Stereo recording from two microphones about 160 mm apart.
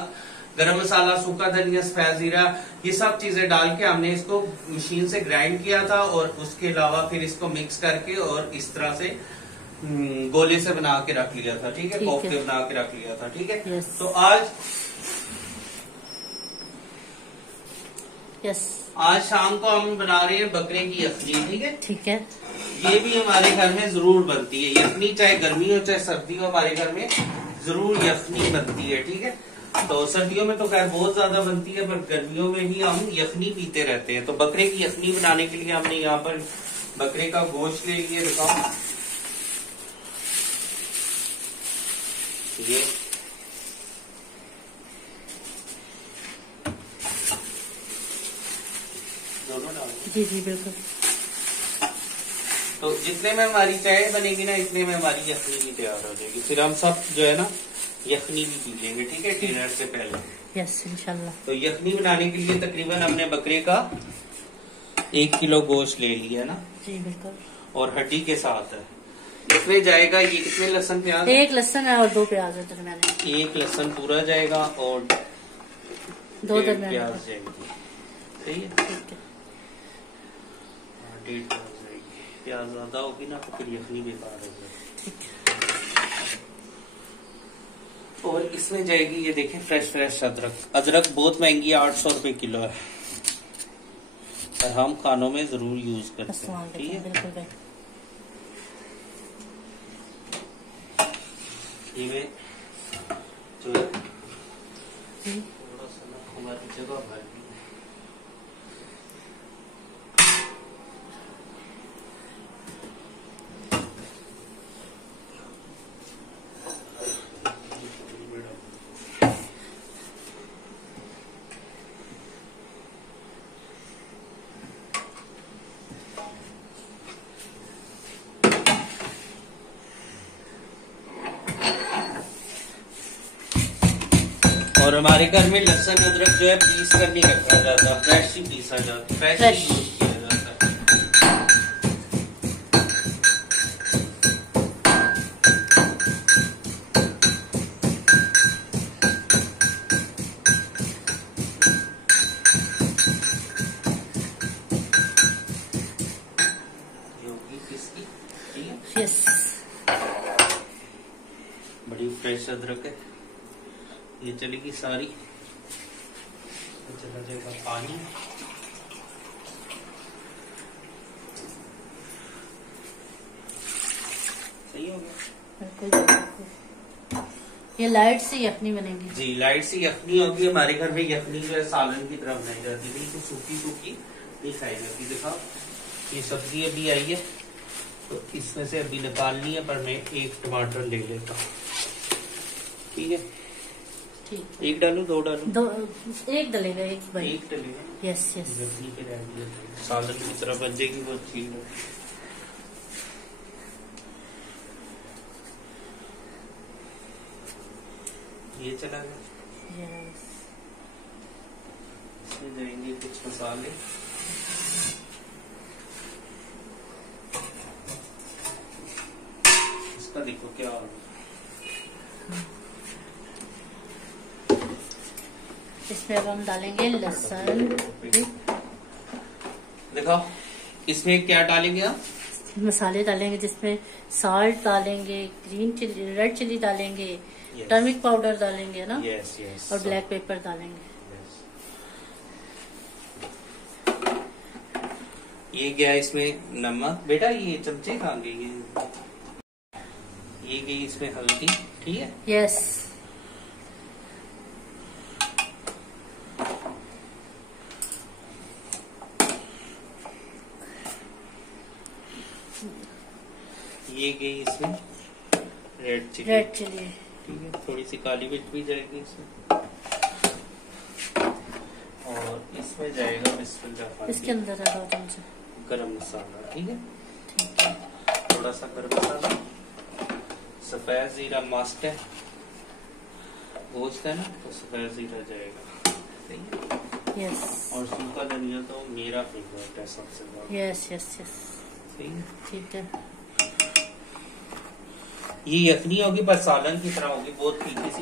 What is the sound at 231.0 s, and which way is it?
Speech, 40° left (ahead or behind).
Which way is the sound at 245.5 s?
55° left (ahead or behind).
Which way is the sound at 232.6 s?
10° right (ahead or behind).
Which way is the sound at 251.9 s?
35° left (ahead or behind).